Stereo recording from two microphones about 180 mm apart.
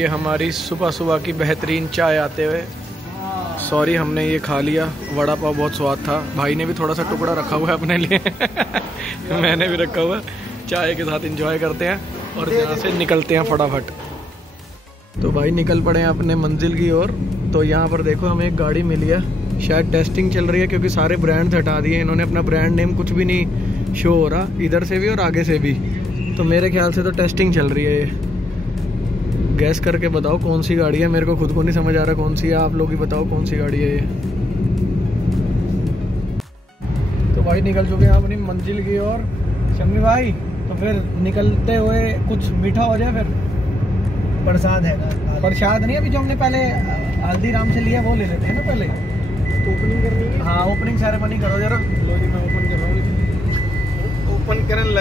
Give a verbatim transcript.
ये हमारी सुबह सुबह की बेहतरीन चाय आते हुए, सॉरी हमने ये खा लिया। वड़ा पाव बहुत स्वाद था, भाई ने भी थोड़ा सा टुकड़ा रखा हुआ है अपने लिए मैंने भी रखा हुआ है। चाय के साथ एंजॉय करते हैं और यहाँ से निकलते हैं फटाफट। तो भाई निकल पड़े हैं अपने मंजिल की ओर। तो यहाँ पर देखो हमें एक गाड़ी मिली है, शायद टेस्टिंग चल रही है क्योंकि सारे ब्रांड्स हटा दिए इन्होंने, अपना ब्रांड नेम कुछ भी नहीं शो हो रहा इधर से भी और आगे से भी। तो मेरे ख्याल से तो टेस्टिंग चल रही है ये। गैस करके बताओ कौन सी गाड़ी है, मेरे को खुद को नहीं समझ आ रहा कौन सी है, आप लोग ही बताओ कौन सी गाड़ी है ये। तो भाई निकल चुके हैं अपनी मंजिल की ओर शम्मी भाई। तो फिर निकलते हुए कुछ मीठा हो जाए, फिर प्रसाद है ना? प्रसाद नहीं, अभी जो हमने पहले हल्दीराम से लिया वो ले लेते हैं ना पहले। तो ओपनिंग करनी है? हाँ ओपनिंग सेरेमनी करो जरा। लो जी मैं ओपन कर रहा हूँ, ओपन करने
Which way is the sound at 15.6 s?
70° right (ahead or behind).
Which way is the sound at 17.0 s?
65° right (ahead or behind).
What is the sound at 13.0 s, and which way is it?
Speech, 10° right (ahead or behind).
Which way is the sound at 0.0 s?
5° right (ahead or behind).